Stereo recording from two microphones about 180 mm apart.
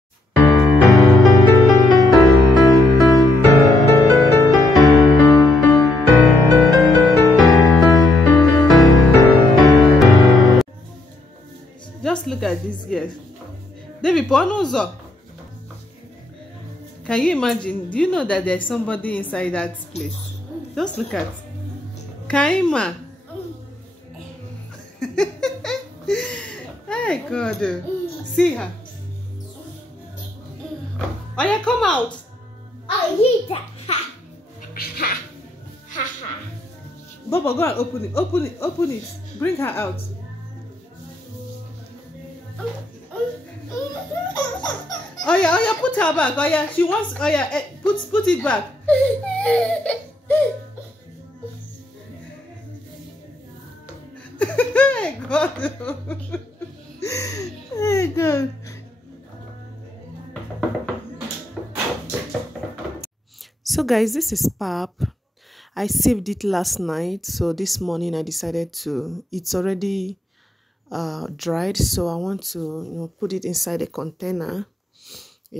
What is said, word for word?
Just look at this girl. David Ponozo. Can you imagine? Do you know that there's somebody inside that place? Just look at Kaima. Hey God. See her. Oh yeah, come out. I hate that. Ha ha ha ha. Baba, go and open it. Open it. Open it. Bring her out. Oh yeah, oh yeah, put her back. Oh yeah, she wants. Oh yeah, eh, put put it back. Hey God. Hey God. So guys, this is pap. I saved it last night, so this morning I decided to. It's already uh, dried, so I want to, you know, put it inside a container.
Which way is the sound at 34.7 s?
55° left (ahead or behind).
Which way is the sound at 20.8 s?
5° left (ahead or behind).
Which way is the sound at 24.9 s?
5° left (ahead or behind).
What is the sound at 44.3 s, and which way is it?
Baby laughter, 20° left (ahead or behind).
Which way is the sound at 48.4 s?
5° left (ahead or behind).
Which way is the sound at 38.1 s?
15° left (ahead or behind).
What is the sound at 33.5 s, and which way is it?
A child's voice, 30° left (ahead or behind).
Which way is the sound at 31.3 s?
5° left (ahead or behind).